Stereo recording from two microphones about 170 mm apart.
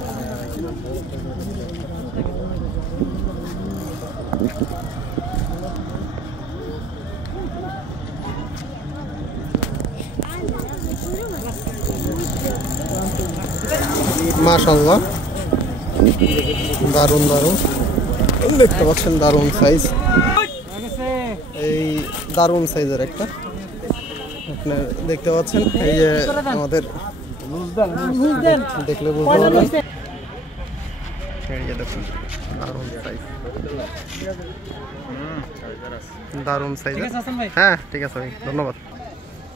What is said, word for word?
মাশাআল্লাহ দারুন দারুন দেখতে পাচ্ছেন দারুন সাইজ এই দারুন সাইজের একটা আপনি দেখতে পাচ্ছেন এই যে আমাদের দেখলে বুঝতে পারবেন এই যে দেখুন দারুন সাইজ দারুন সাইজ হ্যাঁ ঠিক আছে ভাই ধন্যবাদ।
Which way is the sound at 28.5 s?
30° left (ahead or behind).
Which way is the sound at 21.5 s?
15° left (ahead or behind).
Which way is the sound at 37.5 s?
15° left (ahead or behind).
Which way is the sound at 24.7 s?
25° left (ahead or behind).